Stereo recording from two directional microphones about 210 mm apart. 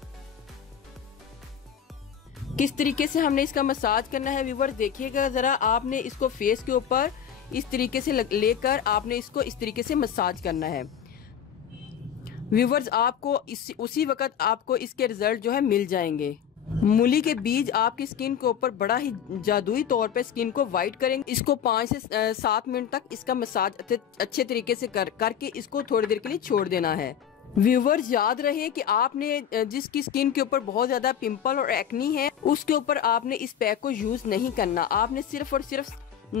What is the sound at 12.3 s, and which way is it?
Speech, 45° left (ahead or behind).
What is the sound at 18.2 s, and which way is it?
Speech, 45° left (ahead or behind).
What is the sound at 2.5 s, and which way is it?
A woman's voice, 40° left (ahead or behind).